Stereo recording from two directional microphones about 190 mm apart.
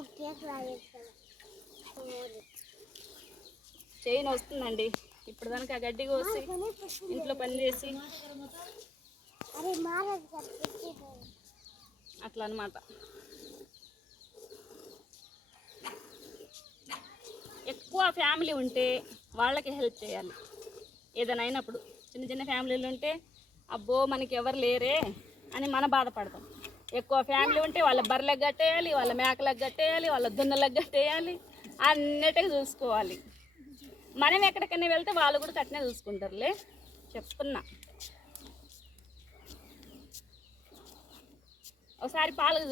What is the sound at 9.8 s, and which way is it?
A child's voice, 20° right (ahead or behind).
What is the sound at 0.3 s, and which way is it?
Speech, 20° right (ahead or behind).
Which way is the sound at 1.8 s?
30° right (ahead or behind).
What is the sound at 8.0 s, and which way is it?
Speech, 25° right (ahead or behind).